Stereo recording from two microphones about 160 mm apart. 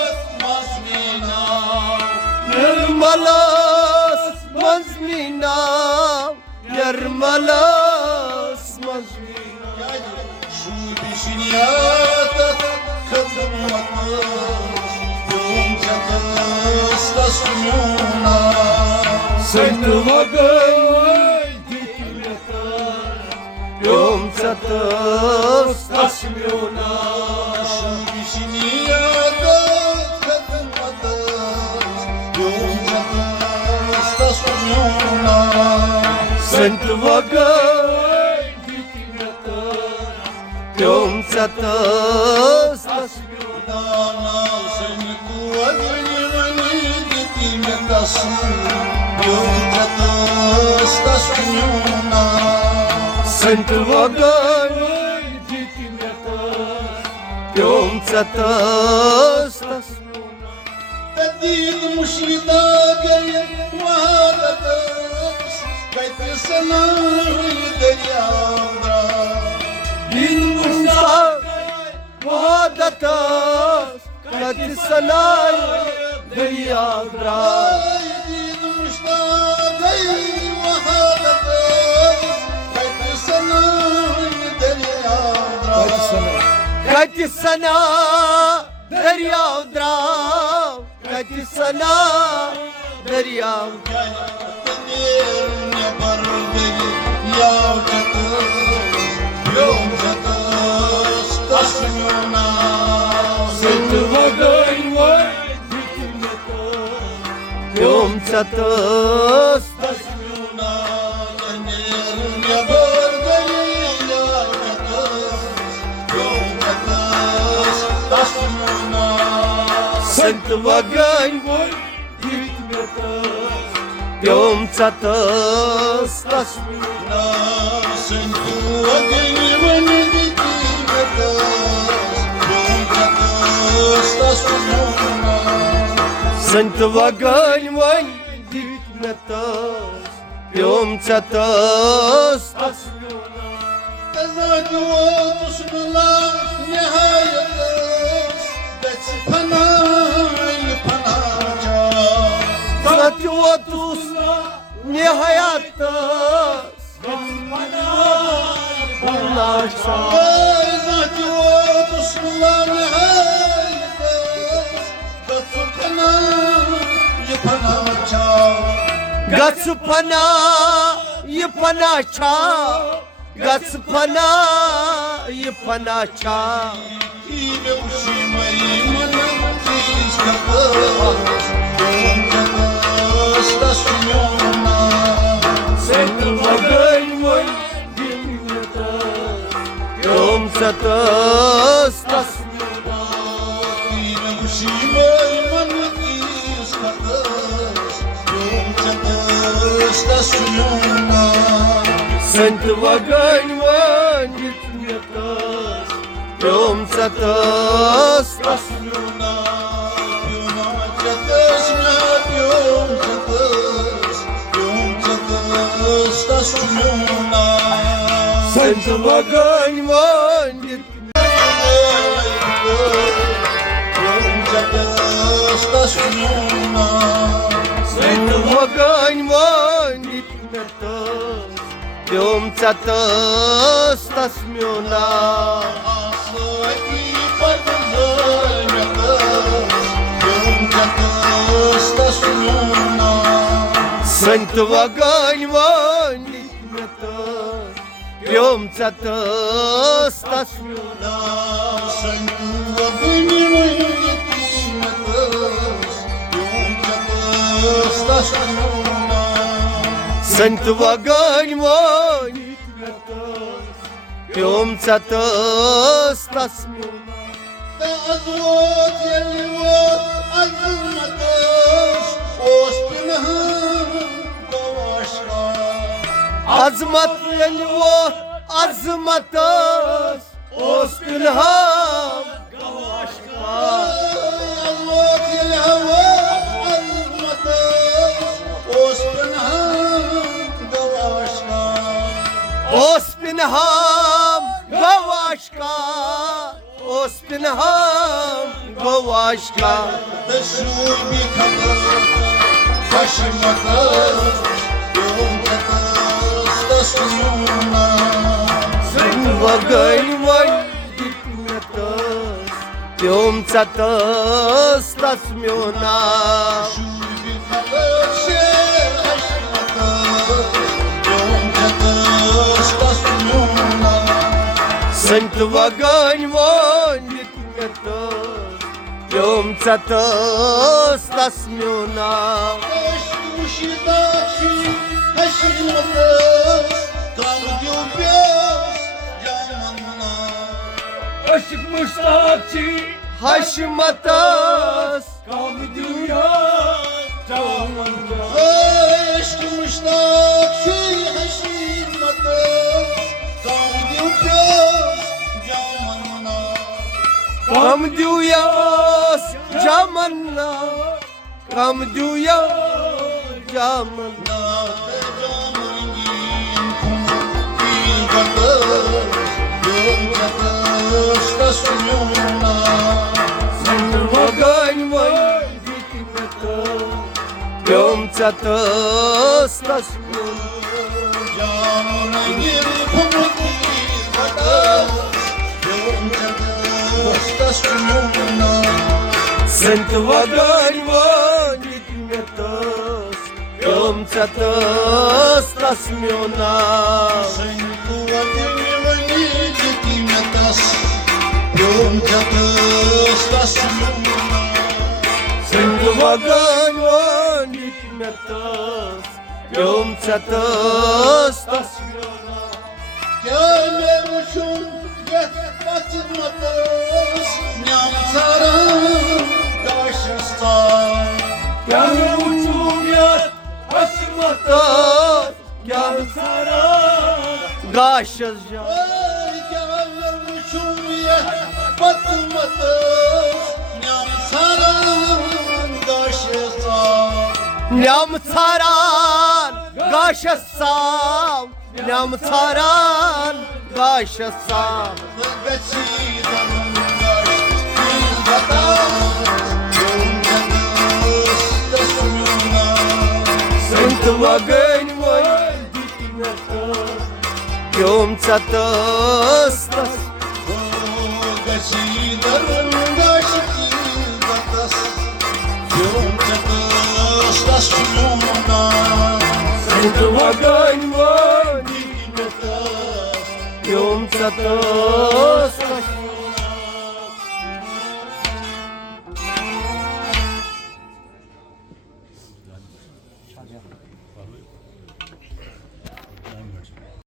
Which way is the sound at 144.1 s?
35° right (ahead or behind).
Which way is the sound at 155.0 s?
Centre (ahead or behind).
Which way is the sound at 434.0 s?
35° right (ahead or behind).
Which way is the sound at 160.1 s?
35° right (ahead or behind).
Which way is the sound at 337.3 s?
50° right (ahead or behind).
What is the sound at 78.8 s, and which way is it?
Music, 30° right (ahead or behind).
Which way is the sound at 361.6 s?
Centre (ahead or behind).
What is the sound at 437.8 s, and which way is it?
Music, 5° left (ahead or behind).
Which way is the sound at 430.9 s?
35° right (ahead or behind).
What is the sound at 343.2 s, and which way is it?
Music, 5° right (ahead or behind).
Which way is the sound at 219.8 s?
Centre (ahead or behind).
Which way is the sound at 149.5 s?
35° right (ahead or behind).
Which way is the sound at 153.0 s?
Centre (ahead or behind).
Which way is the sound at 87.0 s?
Centre (ahead or behind).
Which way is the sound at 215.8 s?
35° right (ahead or behind).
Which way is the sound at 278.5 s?
Centre (ahead or behind).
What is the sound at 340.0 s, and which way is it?
Music, 90° right.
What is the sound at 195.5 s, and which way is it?
Music, 35° right (ahead or behind).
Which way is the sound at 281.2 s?
Centre (ahead or behind).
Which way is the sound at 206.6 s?
Centre (ahead or behind).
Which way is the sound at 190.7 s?
10° right (ahead or behind).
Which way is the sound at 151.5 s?
35° right (ahead or behind).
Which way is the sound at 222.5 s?
Centre (ahead or behind).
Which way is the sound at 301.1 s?
35° right (ahead or behind).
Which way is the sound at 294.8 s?
Centre (ahead or behind).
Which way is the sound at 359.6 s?
5° right (ahead or behind).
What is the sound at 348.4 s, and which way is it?
Music, 30° right (ahead or behind).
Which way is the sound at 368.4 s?
30° right (ahead or behind).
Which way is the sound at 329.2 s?
10° right (ahead or behind).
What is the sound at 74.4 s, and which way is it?
Speech, centre (ahead or behind).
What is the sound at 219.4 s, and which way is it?
Music, 15° right (ahead or behind).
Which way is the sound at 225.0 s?
25° right (ahead or behind).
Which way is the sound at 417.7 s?
30° right (ahead or behind).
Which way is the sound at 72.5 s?
Centre (ahead or behind).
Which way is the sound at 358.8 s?
5° right (ahead or behind).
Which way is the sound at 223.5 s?
15° right (ahead or behind).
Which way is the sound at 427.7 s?
5° left (ahead or behind).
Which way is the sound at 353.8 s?
60° right (ahead or behind).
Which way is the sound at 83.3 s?
35° right (ahead or behind).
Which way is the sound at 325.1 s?
Centre (ahead or behind).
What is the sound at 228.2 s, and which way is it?
Music, 10° left (ahead or behind).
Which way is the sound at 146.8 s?
35° right (ahead or behind).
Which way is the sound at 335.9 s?
40° right (ahead or behind).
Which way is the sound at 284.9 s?
30° right (ahead or behind).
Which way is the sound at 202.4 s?
10° right (ahead or behind).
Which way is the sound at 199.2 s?
60° left (ahead or behind).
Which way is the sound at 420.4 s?
30° right (ahead or behind).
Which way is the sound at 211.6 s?
35° right (ahead or behind).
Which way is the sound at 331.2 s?
Centre (ahead or behind).